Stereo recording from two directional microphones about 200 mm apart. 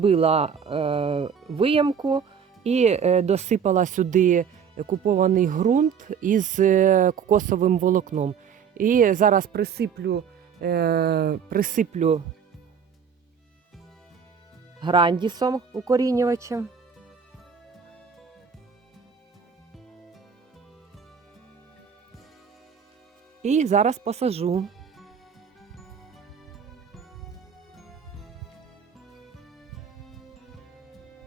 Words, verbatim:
Била е, виямку і е, досипала сюди купований ґрунт із е, кокосовим волокном. І зараз присиплю, е, присиплю грандісом укорінювачем. І зараз посаджу.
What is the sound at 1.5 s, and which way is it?
Speech, 25° right (ahead or behind).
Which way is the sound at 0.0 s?
30° right (ahead or behind).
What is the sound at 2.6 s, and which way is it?
Speech, 35° right (ahead or behind).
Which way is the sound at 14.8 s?
25° right (ahead or behind).